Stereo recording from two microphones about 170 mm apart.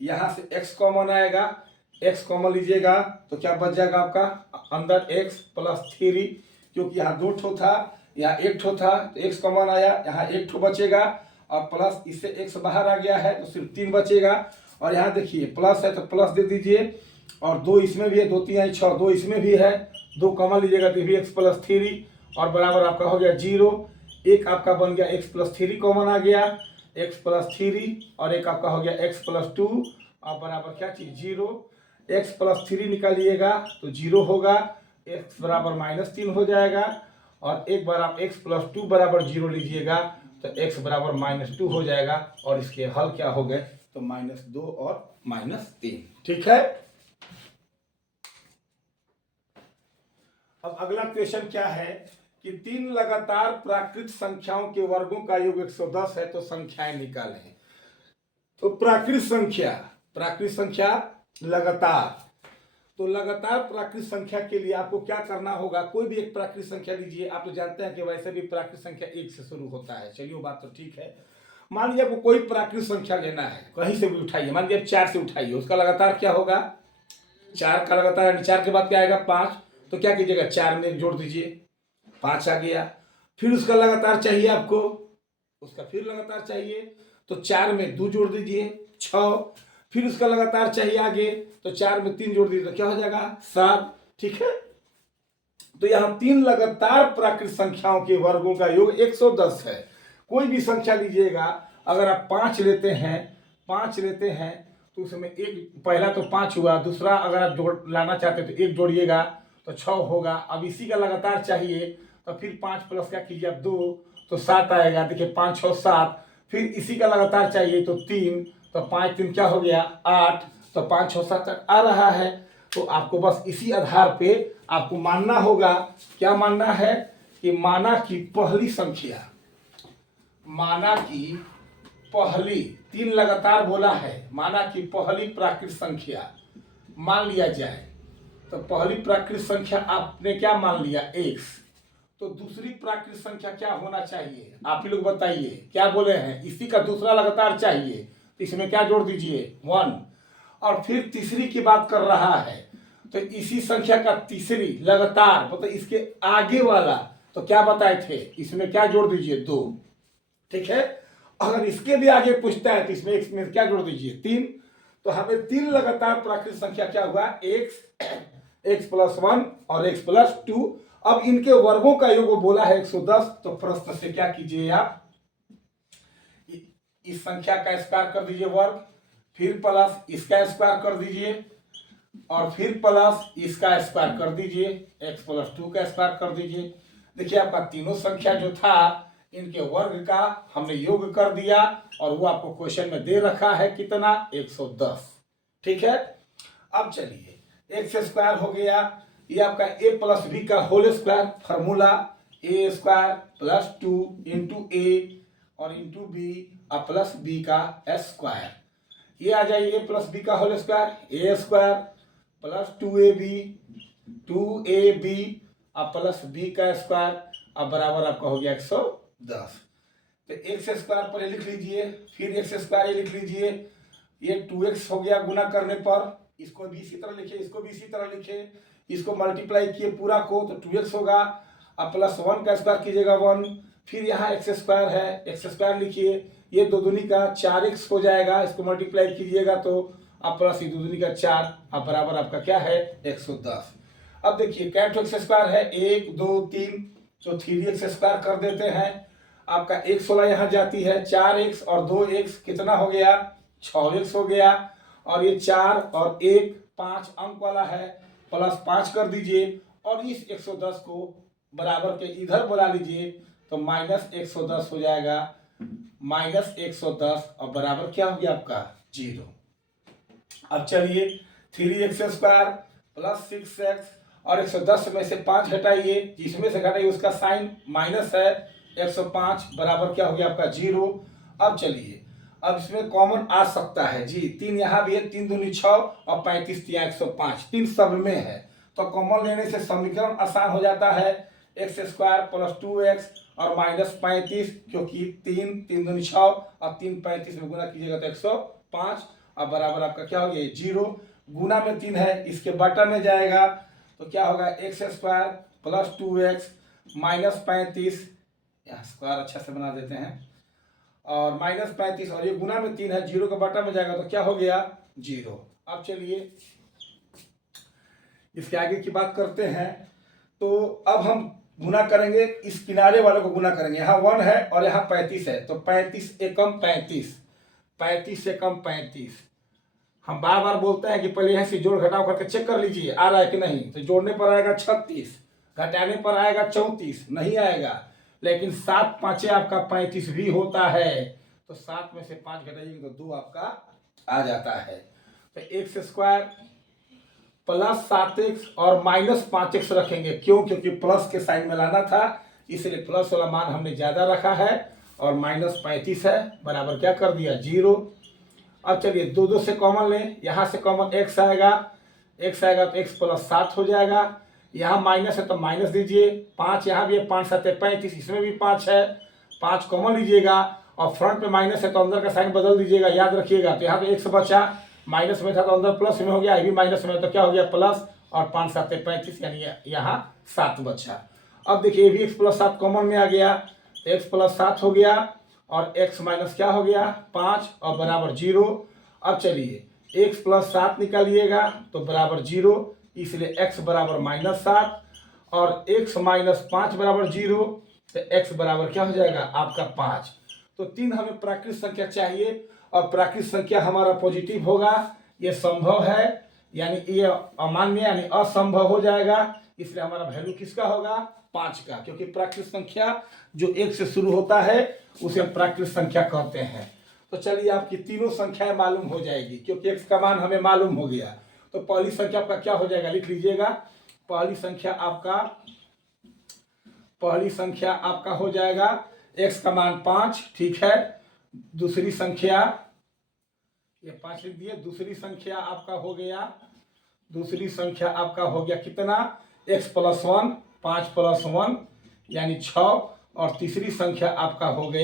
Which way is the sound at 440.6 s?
10° left (ahead or behind).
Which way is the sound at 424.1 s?
10° left (ahead or behind).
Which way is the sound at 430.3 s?
10° left (ahead or behind).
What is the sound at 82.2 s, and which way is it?
Speech, 35° left (ahead or behind).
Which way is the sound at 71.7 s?
35° left (ahead or behind).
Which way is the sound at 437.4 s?
5° left (ahead or behind).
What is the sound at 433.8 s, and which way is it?
Speech, 5° left (ahead or behind).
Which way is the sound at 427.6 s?
10° left (ahead or behind).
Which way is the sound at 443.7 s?
5° left (ahead or behind).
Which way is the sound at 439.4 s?
20° left (ahead or behind).